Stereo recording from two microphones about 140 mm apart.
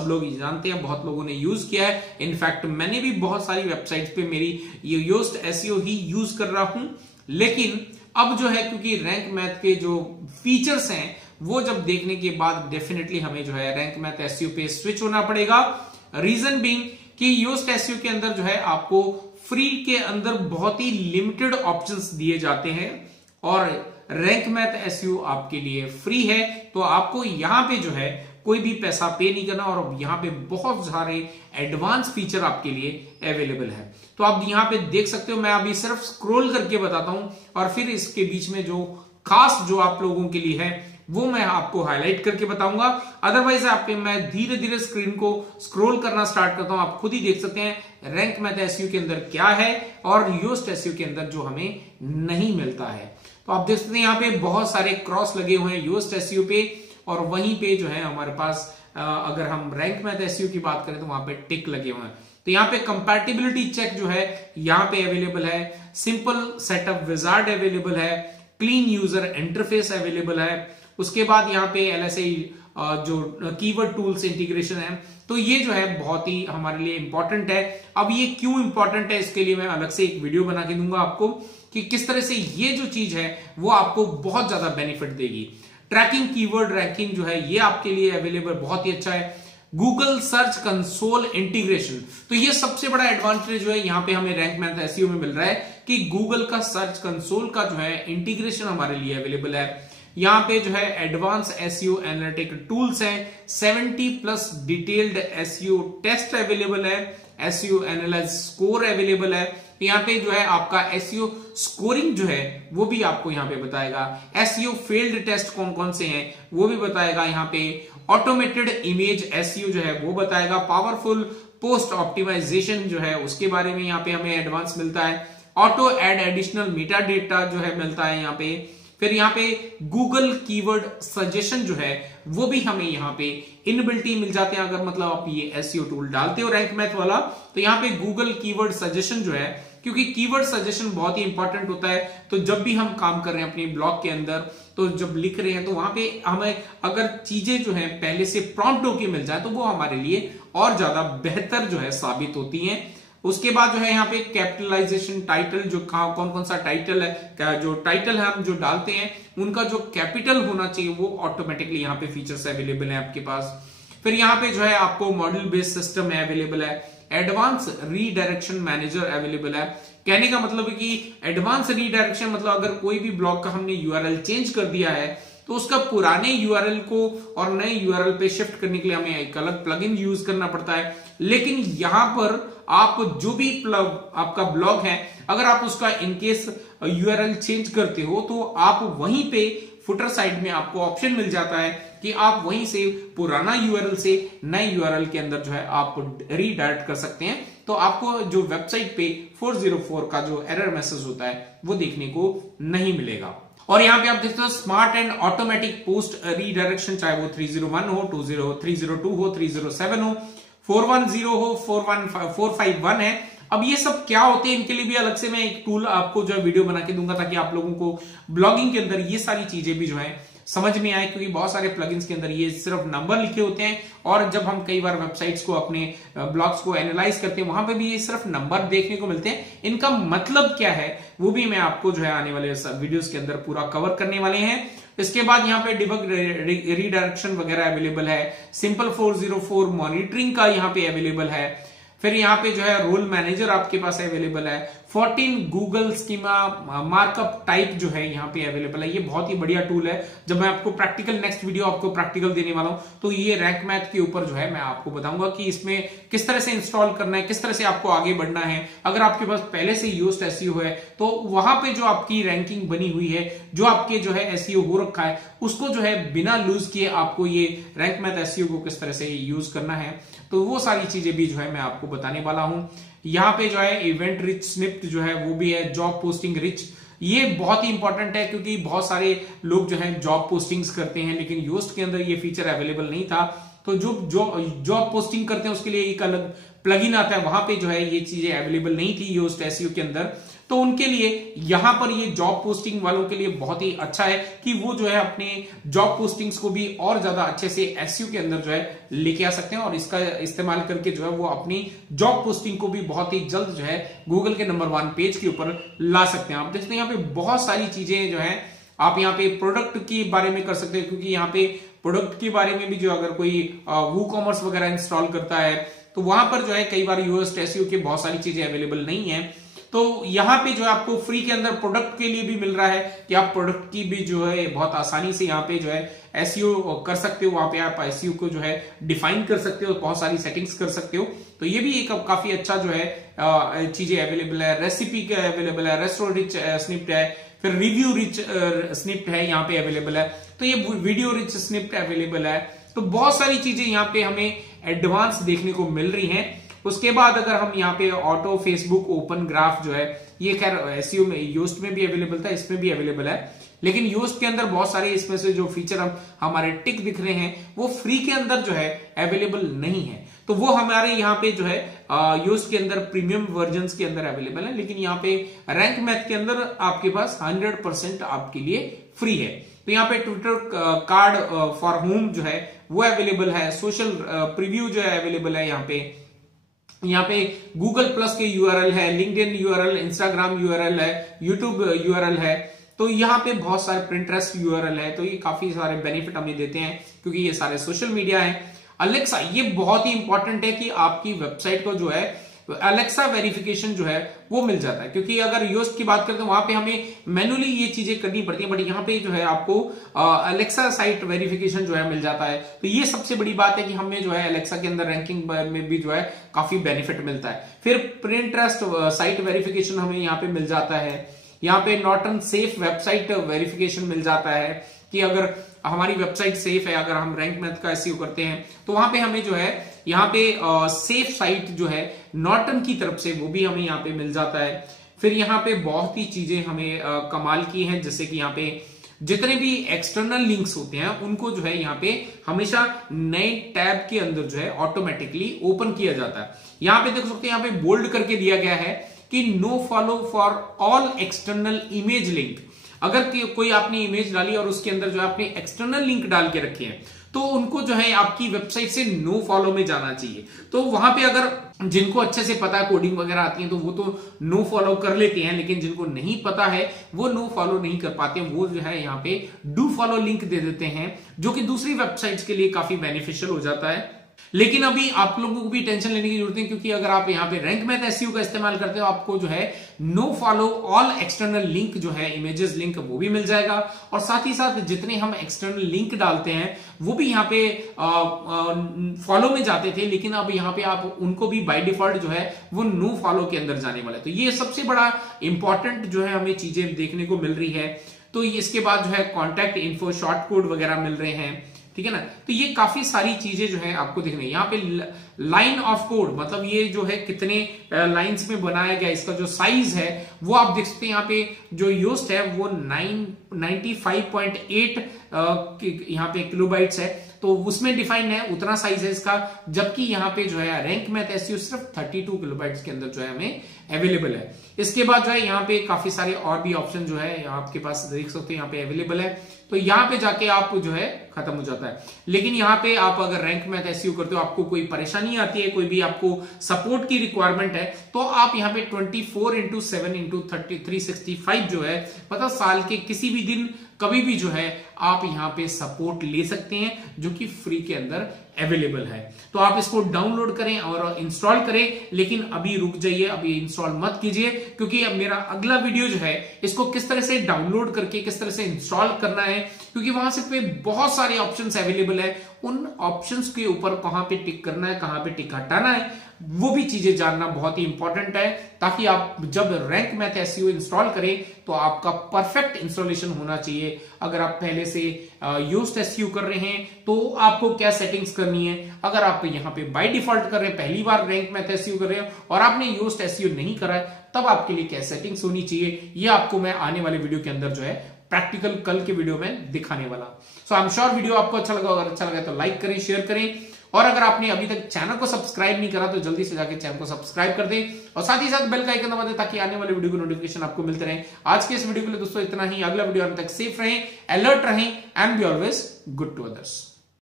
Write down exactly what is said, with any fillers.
लोग जानते हैं, बहुत लोगों ने यूज किया है। इनफैक्ट मैंने भी बहुत सारी वेबसाइट्स पे मेरी ये योस्ट एसईओ ही यूज कर रहा हूं। लेकिन अब जो है क्योंकि रैंक मैथ के जो फीचर्स हैं वो जब देखने के बाद डेफिनेटली हमें जो है रैंक मैथ एसईओ पे स्विच होना पड़ेगा। रीजन बीइंग कि योस्ट एसईओ के अंदर जो है आपको फ्री के अंदर बहुत ही लिमिटेड ऑप्शंस दिए जाते हैं और रैंक मैथ एसईओ आपके लिए फ्री है, तो आपको यहां पे जो है कोई भी पैसा पे नहीं करना और यहां पे बहुत सारे एडवांस फीचर आपके लिए अवेलेबल है। तो आप यहां पे देख सकते हो, मैं अभी सिर्फ स्क्रॉल करके बताता हूं और फिर इसके बीच में जो खास जो आप लोगों के लिए है वो मैं आपको हाईलाइट करके बताऊंगा। अदरवाइज आपके मैं धीरे धीरे स्क्रीन को स्क्रॉल करना स्टार्ट करता हूं, आप खुद ही देख सकते हैं रैंक मैथ एसईओ के अंदर क्या है और योस्ट एसईओ के अंदर जो हमें नहीं मिलता है। तो आप देख सकते हैं यहाँ पे बहुत सारे क्रॉस लगे हुए हैं योस्ट एसईओ पे और वहीं पे जो है हमारे पास अगर हम रैंक मैथ एसईओ की बात करें तो वहां पे टिक लगे हुए हैं। तो यहाँ पे कंपैटिबिलिटी चेक जो है यहाँ पे अवेलेबल है, सिंपल सेटअप विजार्ड अवेलेबल है, क्लीन यूजर इंटरफेस अवेलेबल है, उसके बाद यहाँ पे एलएसआई जो कीवर्ड टूल्स इंटीग्रेशन है। तो ये जो है बहुत ही हमारे लिए इंपॉर्टेंट है। अब ये क्यों इंपॉर्टेंट है इसके लिए मैं अलग से एक वीडियो बना के दूंगा आपको कि किस तरह से ये जो चीज है वो आपको बहुत ज्यादा बेनिफिट देगी। ट्रैकिंग कीवर्ड रैंकिंग जो है ये आपके लिए अवेलेबल बहुत ही अच्छा है। गूगल सर्च कंसोल इंटीग्रेशन, तो ये सबसे बड़ा एडवांटेज जो है यहाँ पे हमें रैंक मैथ एसईओ में मिल रहा है कि गूगल का सर्च कंसोल का जो है इंटीग्रेशन हमारे लिए अवेलेबल है। यहाँ पे जो है एडवांस एसईओ एनालिटिक टूल्स हैं, सत्तर plus detailed SEO test available है, एसईओ एनालाइज स्कोर अवेलेबल है। यहाँ पे जो है आपका एसईओ स्कोरिंग जो है वो भी आपको यहाँ पे बताएगा। एसईओ फेल्ड टेस्ट कौन कौन से हैं वो भी बताएगा। यहाँ पे ऑटोमेटेड इमेज एसईओ जो है वो बताएगा। पावरफुल पोस्ट ऑप्टिमाइजेशन जो है उसके बारे में यहाँ पे हमें एडवांस मिलता है। Auto add additional Meta data जो है मिलता है यहाँ पे। फिर यहाँ पे गूगल कीवर्ड सजेशन जो है वो भी हमें यहाँ पे इनबिल्ट ही मिल जाते हैं। अगर मतलब आप ये एसईओ टूल डालते हो रैंक मैथ वाला तो यहाँ पे गूगल कीवर्ड सजेशन जो है, क्योंकि कीवर्ड सजेशन बहुत ही इंपॉर्टेंट होता है, तो जब भी हम काम कर रहे हैं अपनी ब्लॉग के अंदर तो जब लिख रहे हैं तो वहां पे हमें अगर चीजें जो है पहले से प्रॉम्प्ट होके मिल जाए तो वो हमारे लिए और ज्यादा बेहतर जो है साबित होती हैं। उसके बाद जो है यहाँ पे कैपिटलाइजेशन टाइटल, जो कौन कौन सा टाइटल है, जो टाइटल है हम जो डालते हैं उनका जो कैपिटल होना चाहिए वो ऑटोमेटिकली यहाँ पे फीचर्स अवेलेबल है आपके पास। फिर यहाँ पे जो है आपको मॉड्यूल बेस्ड सिस्टम अवेलेबल है, एडवांस रीडायरेक्शन मैनेजर अवेलेबल है। कहने का मतलब है कि एडवांस रीडायरेक्शन मतलब अगर कोई भी ब्लॉक का हमने यूआरएल चेंज कर दिया है तो उसका पुराने यूआरएल को और नए यूआरएल पे शिफ्ट करने के लिए हमें एक अलग प्लगइन यूज करना पड़ता है। लेकिन यहां पर आप जो भी प्लग आपका ब्लॉक है, अगर आप उसका इनकेस यूआरएल चेंज करते हो तो आप वहीं पे फुटर साइड में आपको ऑप्शन मिल जाता है कि आप वहीं से पुराना यूआरएल से नए यूआरएल के अंदर जो है आप रीडायरेक्ट कर सकते हैं। तो आपको जो वेबसाइट पे चार सौ चार का जो एरर मैसेज होता है वो देखने को नहीं मिलेगा। और यहाँ पे आप देखते हो smart and automatic post redirection, चाहे वो तीन सौ एक हो, दो सौ तीन सौ दो हो, तीन सौ सात हो, चार सौ दस हो, चार सौ इकतालीस है। अब ये सब क्या होते हैं, इनके लिए भी अलग से मैं एक टूल आपको जो है वीडियो बना के दूंगा ताकि आप लोगों को ब्लॉगिंग के अंदर ये सारी चीजें भी जो है समझ में आए, क्योंकि बहुत सारे प्लगइन्स के अंदर ये सिर्फ नंबर लिखे होते हैं और जब हम कई बार वेबसाइट्स को अपने ब्लॉग्स को एनालाइज करते हैं वहां पे भी ये सिर्फ नंबर देखने को मिलते हैं। इनका मतलब क्या है वो भी मैं आपको जो है आने वाले वीडियोस के अंदर पूरा कवर करने वाले हैं। इसके बाद यहाँ पे डिबग रीडायरेक्शन वगैरह अवेलेबल है, सिंपल चार सौ चार मॉनिटरिंग का यहाँ पे अवेलेबल है। फिर यहाँ पे जो है रोल मैनेजर आपके पास अवेलेबल है, चौदह गूगल स्कीमा मार्कअप टाइप जो है यहाँ पे अवेलेबल है। ये बहुत ही बढ़िया टूल है। जब मैं आपको प्रैक्टिकल नेक्स्ट वीडियो आपको प्रैक्टिकल देने वाला हूं तो ये रैंक मैथ के ऊपर जो है मैं आपको बताऊंगा कि इसमें किस तरह से इंस्टॉल करना है, किस तरह से आपको आगे बढ़ना है। अगर आपके पास पहले से योस्ट एसईओ है तो वहां पे जो आपकी रैंकिंग बनी हुई है, जो आपके जो है एसईओ हो रखा है, उसको जो है बिना लूज किए आपको ये रैंक मैथ एसईओ को किस तरह से यूज करना है, तो वो सारी चीजें भी जो है मैं आपको बताने वाला हूं। यहाँ पे जो है इवेंट रिच स्निप्ट जो है वो भी है, जॉब पोस्टिंग रिच, ये बहुत ही इंपॉर्टेंट है क्योंकि बहुत सारे लोग जो है जॉब पोस्टिंग्स करते हैं लेकिन योस्ट के अंदर ये फीचर अवेलेबल नहीं था। तो जो जो जॉब पोस्टिंग करते हैं उसके लिए एक अलग प्लगइन आता है, वहां पे जो है ये चीजें अवेलेबल नहीं थी योस्ट एसईओ के अंदर। तो उनके लिए यहां पर ये जॉब पोस्टिंग वालों के लिए बहुत ही अच्छा है कि वो जो है अपने जॉब पोस्टिंग्स को भी और ज्यादा अच्छे से एसईओ के अंदर जो है लेके आ सकते हैं और इसका इस्तेमाल करके जो है वो अपनी जॉब पोस्टिंग को भी बहुत ही जल्द जो है गूगल के नंबर वन पेज के ऊपर ला सकते हैं। आप देखते हैं यहाँ पे बहुत सारी चीजें जो है आप यहाँ पे प्रोडक्ट के बारे में कर सकते हैं, क्योंकि यहाँ पे प्रोडक्ट के बारे में भी जो अगर कोई वू कॉमर्स वगैरह इंस्टॉल करता है तो वहां पर जो है कई बार यूएस एसईओ की बहुत सारी चीजें अवेलेबल नहीं है। तो यहाँ पे जो है आपको फ्री के अंदर प्रोडक्ट के लिए भी मिल रहा है कि आप प्रोडक्ट की भी जो है बहुत आसानी से यहाँ पे जो है एसईओ कर सकते हो, वहां पे आप एसईओ को जो है डिफाइन कर सकते हो, बहुत सारी सेटिंग्स कर सकते हो। तो ये भी एक काफी अच्छा जो है चीजें अवेलेबल है। रेसिपी का अवेलेबल है, रेस्टोरेंट रिच स्निप्ट है, फिर रिव्यू रिच स्निप्ट है यहाँ पे अवेलेबल है, तो ये वीडियो रिच स्निप्ट अवेलेबल है। तो बहुत सारी चीजें यहाँ पे हमें एडवांस देखने को मिल रही हैं। उसके बाद अगर हम यहाँ पे ऑटो फेसबुक ओपन ग्राफ जो है ये खैर एसईओ में योस्ट में भी अवेलेबल था, इसमें भी अवेलेबल है, लेकिन योस्ट के अंदर बहुत सारे इसमें से जो फीचर हम हमारे टिक दिख रहे हैं वो फ्री के अंदर जो है अवेलेबल नहीं है। तो वो हमारे यहाँ पे जो है योस्ट के अंदर प्रीमियम वर्जन्स के अंदर अवेलेबल है, लेकिन यहाँ पे रैंक मैथ के अंदर आपके पास हंड्रेड परसेंट आपके लिए फ्री है। तो यहाँ पे ट्विटर कार्ड फॉर होम जो है वो अवेलेबल है, सोशल प्रीव्यू जो है अवेलेबल है यहाँ पे। यहाँ पे गूगल प्लस के यूआरएल है, लिंक्डइन यूआरएल, इंस्टाग्राम यूआरएल है, यूट्यूब यूआरएल है, तो यहाँ पे बहुत सारे प्रिंटरेस्ट यूआरएल है। तो ये काफी सारे बेनिफिट हमें देते हैं क्योंकि ये सारे सोशल मीडिया है। अलेक्सा ये बहुत ही इंपॉर्टेंट है कि आपकी वेबसाइट को जो है अलेक्सा वेरिफिकेशन जो है वो मिल जाता है, क्योंकि अगर योस्ट की बात करते हैं वहां पे हमें मैनुअली ये चीजें करनी पड़ती है, बट यहाँ पे जो है आपको अलेक्सा साइट वेरिफिकेशन जो है मिल जाता है। तो ये सबसे बड़ी बात है कि हमें जो है अलेक्सा के अंदर रैंकिंग में भी जो है काफी बेनिफिट मिलता है। फिर प्रिंटरेस्ट साइट वेरिफिकेशन हमें यहाँ पे मिल जाता है। यहाँ पे नॉर्टन सेफ वेबसाइट वेरिफिकेशन मिल जाता है कि अगर हमारी वेबसाइट सेफ है, अगर हम रैंक मैथ का एसईओ करते हैं तो वहां पे हमें जो है यहाँ पे सेफ साइट जो है नॉर्टन की तरफ से वो भी हमें यहाँ पे मिल जाता है। फिर यहाँ पे बहुत ही चीजें हमें आ, कमाल की हैं, जैसे कि यहाँ पे जितने भी एक्सटर्नल लिंक्स होते हैं उनको जो है यहाँ पे हमेशा नए टैब के अंदर जो है ऑटोमेटिकली ओपन किया जाता है। यहाँ पे देख सकते हैं, यहाँ पे बोल्ड करके दिया गया है कि no follow for all external image link. अगर कोई आपने इमेज डाली और उसके अंदर जो है आपने एक्सटर्नल लिंक डाल के रखे हैं तो उनको जो है आपकी वेबसाइट से नो फॉलो में जाना चाहिए। तो वहां पे अगर जिनको अच्छे से पता है, कोडिंग वगैरह आती है, तो वो तो नो फॉलो कर लेते हैं, लेकिन जिनको नहीं पता है वो नो फॉलो नहीं कर पाते, वो जो है यहाँ पे डू फॉलो लिंक दे देते हैं, जो कि दूसरी वेबसाइट्स के लिए काफी बेनिफिशियल हो जाता है। लेकिन अभी आप लोगों को भी टेंशन लेने की जरूरत है, क्योंकि अगर आप यहाँ पे रैंक मैथ एसईओ का इस्तेमाल करते हो आपको जो है no follow all external link जो है इमेजेस लिंक वो भी मिल जाएगा, और साथ ही साथ जितने हम एक्सटर्नल लिंक डालते हैं वो भी यहाँ पे फॉलो में जाते थे, लेकिन अब यहाँ पे आप उनको भी बाय डिफॉल्ट जो है वो नो फॉलो के अंदर जाने वाले। तो ये सबसे बड़ा इंपॉर्टेंट जो है हमें चीजें देखने को मिल रही है। तो इसके बाद जो है कॉन्टैक्ट इन्फो शॉर्ट कोड वगैरह मिल रहे हैं, ठीक है ना। तो ये काफी सारी चीजें जो है आपको देखने, यहाँ पे लाइन ऑफ कोड मतलब ये जो है कितने लाइंस में बनाया गया, इसका जो साइज है वो आप देख सकते हैं। यहाँ पे जो योस्ट है वो नाइनटी फाइव पॉइंट एट यहाँ पे किलोबाइट्स है, तो उसमें डिफाइन है उतना साइज है इसका, जबकि यहाँ पे जो है रैंक मैथ एसईओ सिर्फ थर्टी टू किलोबाइट्स के अंदर जो है हमें अवेलेबल है। इसके बाद जो है यहाँ पे काफी सारे और भी ऑप्शन जो है आपके पास देख सकते हैं यहाँ पे अवेलेबल है, तो यहाँ पे जाके आप जो है खत्म हो जाता है। लेकिन यहाँ पे आप अगर रैंक मैथ एसईओ करते हो, आपको कोई परेशानी आती है, कोई भी आपको सपोर्ट की रिक्वायरमेंट है, तो आप यहाँ पे twenty four into seven into thirty three sixty five जो है मतलब साल के किसी भी दिन कभी भी जो है आप यहाँ पे सपोर्ट ले सकते हैं, जो कि फ्री के अंदर अवेलेबल है। तो आप इसको डाउनलोड करें और इंस्टॉल करें, लेकिन अभी रुक जाइए, अभी इंस्टॉल मत कीजिए, क्योंकि अब मेरा अगला वीडियो जो है इसको किस तरह से डाउनलोड करके किस तरह से इंस्टॉल करना है, क्योंकि वहां से पे बहुत सारे ऑप्शंस अवेलेबल है, उन ऑप्शंस के ऊपर कहां पे टिक करना है, कहां पे टिक हटाना है, वो भी चीजें जानना बहुत ही इंपॉर्टेंट है, ताकि आप जब रैंक मैथ एसईओ इंस्टॉल करें तो आपका परफेक्ट इंस्टॉलेशन होना चाहिए। अगर आप पहले से योस्ट एसईओ कर रहे हैं तो आपको क्या सेटिंग्स करनी है, अगर आप यहाँ पे बाय डिफॉल्ट कर रहे हैं, पहली बार रैंक मैथ एसईओ कर रहे हैं और आपने योस्ट एसईओ नहीं करा है, तब आपके लिए क्या सेटिंग्स होनी चाहिए, ये आपको मैं आने वाले वीडियो के अंदर जो है प्रैक्टिकल कल के वीडियो में दिखाने वाला। सो आई एम श्योर वीडियो आपको अच्छा लगा, अगर अच्छा लगा तो लाइक करें, शेयर करें, और अगर आपने अभी तक चैनल को सब्सक्राइब नहीं करा तो जल्दी से जाके चैनल को सब्सक्राइब कर दें, और साथ ही साथ बेल का आइकन दबा दें ताकि आने वाले वीडियो की नोटिफिकेशन आपको मिलते रहे। आज के इस वीडियो के लिए दोस्तों इतना ही, अगला वीडियो आने तक सेफ रहें, अलर्ट रहें, and be always good to others.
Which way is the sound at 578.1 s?
15° right (ahead or behind).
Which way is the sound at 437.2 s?
10° right (ahead or behind).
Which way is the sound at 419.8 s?
10° right (ahead or behind).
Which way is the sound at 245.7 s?
10° right (ahead or behind).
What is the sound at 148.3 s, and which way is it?
A man's voice, 10° right (ahead or behind).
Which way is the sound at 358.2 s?
15° right (ahead or behind).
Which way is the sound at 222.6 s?
10° right (ahead or behind).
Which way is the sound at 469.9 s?
5° right (ahead or behind).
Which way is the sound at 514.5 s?
15° right (ahead or behind).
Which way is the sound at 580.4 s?
10° right (ahead or behind).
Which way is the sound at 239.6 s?
10° right (ahead or behind).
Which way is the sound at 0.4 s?
10° right (ahead or behind).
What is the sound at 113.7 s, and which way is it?
A man's voice, 10° right (ahead or behind).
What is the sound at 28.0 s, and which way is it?
Speech, 10° right (ahead or behind).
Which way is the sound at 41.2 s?
10° right (ahead or behind).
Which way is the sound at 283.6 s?
15° right (ahead or behind).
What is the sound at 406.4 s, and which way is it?
Speech, 15° right (ahead or behind).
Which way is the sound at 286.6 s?
15° right (ahead or behind).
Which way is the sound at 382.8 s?
15° right (ahead or behind).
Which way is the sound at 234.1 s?
10° right (ahead or behind).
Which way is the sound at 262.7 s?
15° right (ahead or behind).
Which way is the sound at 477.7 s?
10° right (ahead or behind).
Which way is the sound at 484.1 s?
15° right (ahead or behind).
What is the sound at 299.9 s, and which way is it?
A man's voice, 10° right (ahead or behind).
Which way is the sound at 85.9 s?
10° right (ahead or behind).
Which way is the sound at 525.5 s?
10° right (ahead or behind).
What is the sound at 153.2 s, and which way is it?
A man's voice, 10° right (ahead or behind).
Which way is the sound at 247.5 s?
10° right (ahead or behind).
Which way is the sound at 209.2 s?
15° right (ahead or behind).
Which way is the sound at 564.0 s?
15° right (ahead or behind).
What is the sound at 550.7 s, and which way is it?
A man's voice, 5° right (ahead or behind).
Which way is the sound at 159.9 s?
10° right (ahead or behind).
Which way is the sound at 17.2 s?
10° right (ahead or behind).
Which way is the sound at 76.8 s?
10° right (ahead or behind).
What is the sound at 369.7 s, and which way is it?
Speech, 15° right (ahead or behind).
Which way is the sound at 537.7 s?
10° right (ahead or behind).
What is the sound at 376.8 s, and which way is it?
Speech, 10° right (ahead or behind).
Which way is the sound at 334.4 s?
10° right (ahead or behind).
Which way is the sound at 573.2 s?
10° right (ahead or behind).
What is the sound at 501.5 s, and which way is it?
Speech, 5° right (ahead or behind).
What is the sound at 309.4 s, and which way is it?
A man's voice, 10° right (ahead or behind).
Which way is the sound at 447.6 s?
10° right (ahead or behind).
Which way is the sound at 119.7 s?
10° right (ahead or behind).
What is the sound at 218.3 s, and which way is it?
A man's voice, 10° right (ahead or behind).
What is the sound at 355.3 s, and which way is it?
A woman's voice, 10° right (ahead or behind).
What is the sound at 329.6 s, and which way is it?
A man's voice, 10° right (ahead or behind).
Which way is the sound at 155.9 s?
10° right (ahead or behind).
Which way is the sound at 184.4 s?
10° right (ahead or behind).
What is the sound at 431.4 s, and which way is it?
A man's voice, 10° right (ahead or behind).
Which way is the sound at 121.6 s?
10° right (ahead or behind).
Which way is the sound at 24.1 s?
5° right (ahead or behind).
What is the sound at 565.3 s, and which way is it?
A man's voice, 10° right (ahead or behind).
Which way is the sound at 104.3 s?
10° right (ahead or behind).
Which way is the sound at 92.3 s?
10° right (ahead or behind).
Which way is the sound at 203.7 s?
10° right (ahead or behind).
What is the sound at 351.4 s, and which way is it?
A woman's voice, 5° right (ahead or behind).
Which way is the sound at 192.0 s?
10° right (ahead or behind).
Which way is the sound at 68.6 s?
10° right (ahead or behind).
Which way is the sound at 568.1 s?
20° right (ahead or behind).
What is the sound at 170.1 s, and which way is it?
Speech, 10° right (ahead or behind).